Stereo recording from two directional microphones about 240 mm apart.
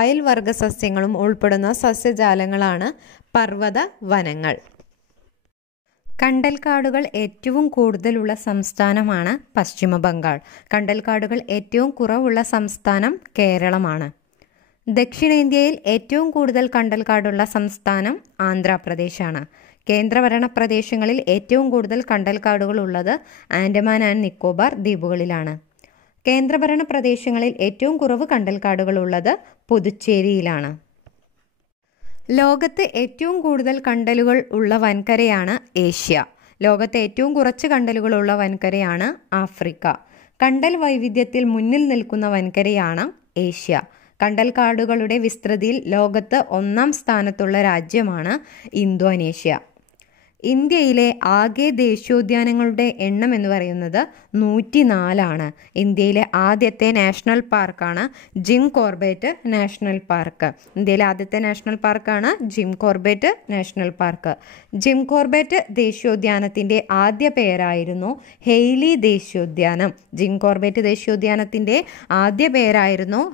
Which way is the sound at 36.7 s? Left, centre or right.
Left.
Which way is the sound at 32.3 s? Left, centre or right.
Left.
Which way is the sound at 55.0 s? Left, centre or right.
Left.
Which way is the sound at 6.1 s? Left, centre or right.
Left.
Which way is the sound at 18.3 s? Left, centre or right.
Left.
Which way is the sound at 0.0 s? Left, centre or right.
Left.